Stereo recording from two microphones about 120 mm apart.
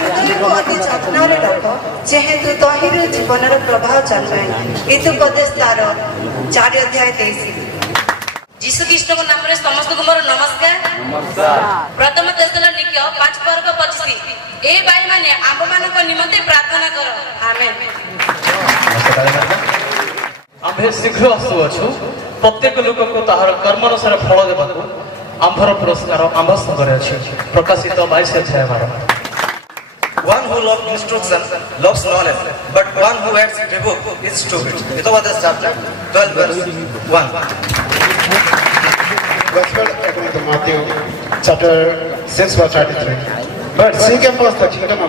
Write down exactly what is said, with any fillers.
যত্নরে রখ যেহেতু তহির জীবনের প্রবাহ চলবে ইতুপদেশ তার চারি অধ্যায় তেইশ। যীশু খ্রিস্টଙ୍କ ନାମରେ ସମସ୍ତଙ୍କୁ ମୋର ନମସ୍କାର। ପ୍ରଥମ ତେସଲୋନିକ୍ୟ ପାଞ୍ଚ ବର୍ଗ ପଚିଶ। ଏ ଭାଇମାନେ ଆମ୍ଭମାନଙ୍କ ନିମନ୍ତେ ପ୍ରାର୍ଥନା କର। ଆମେନ୍। ଆମ୍ଭେ ଶୀଘ୍ର ଆସୁଅଛୁ ପ୍ରତ୍ୟେକ ଲୋକକୁ ତାହାର କର୍ମାନୁସାରେ ଫଳ ଦେବାକୁ ଆମ୍ଭର ପୁରସ୍କାର ଆମ୍ଭ ସଙ୍ଗରେ ଅଛି। ପ୍ରକାଶିତ ବାଇଶ ଅଧ୍ୟାୟ ବାର। One who loves instruction loves knowledge, but one who hates rebuke is stupid. Itopadesh chapter twelve verse one. Gospel according to Matthew chapter six verse thirty-three. But seek first the kingdom of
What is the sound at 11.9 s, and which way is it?
A man's voice, 40° left (ahead or behind).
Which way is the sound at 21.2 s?
40° left (ahead or behind).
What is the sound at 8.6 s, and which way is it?
A man's voice, 40° left (ahead or behind).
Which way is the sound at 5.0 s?
40° left (ahead or behind).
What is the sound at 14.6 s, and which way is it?
A man's voice, 40° left (ahead or behind).